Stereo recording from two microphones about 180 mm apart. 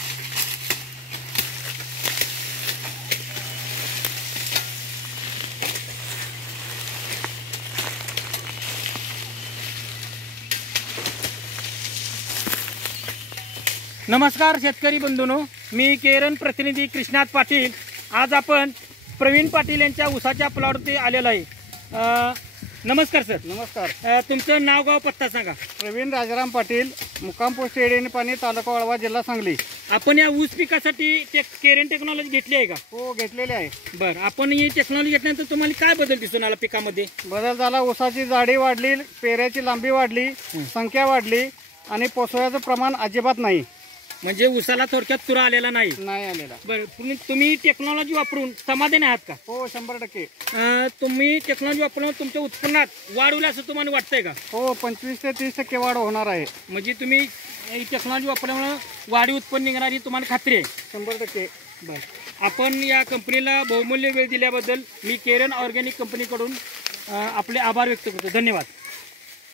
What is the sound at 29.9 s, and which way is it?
Speech, 80° right.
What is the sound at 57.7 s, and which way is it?
Speech, 30° right (ahead or behind).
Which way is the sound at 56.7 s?
70° right (ahead or behind).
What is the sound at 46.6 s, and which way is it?
Speech, 75° right (ahead or behind).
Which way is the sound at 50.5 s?
90° right.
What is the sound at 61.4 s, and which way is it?
Speech, 20° left (ahead or behind).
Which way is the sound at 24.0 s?
90° right.